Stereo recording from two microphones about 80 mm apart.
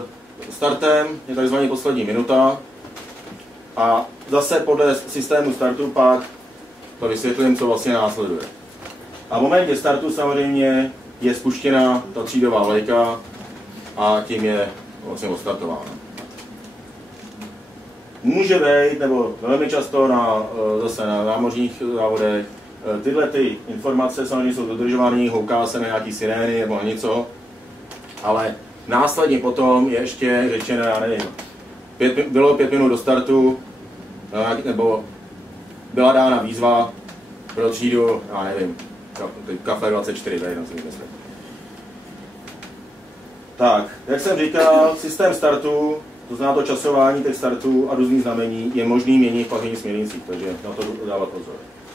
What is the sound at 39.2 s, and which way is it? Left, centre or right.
Speech, right.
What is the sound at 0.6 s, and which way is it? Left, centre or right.
Speech, centre.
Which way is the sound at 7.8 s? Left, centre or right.
Centre.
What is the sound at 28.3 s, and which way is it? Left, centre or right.
Speech, centre.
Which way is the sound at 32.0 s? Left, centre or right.
Centre.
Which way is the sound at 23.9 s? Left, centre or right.
Centre.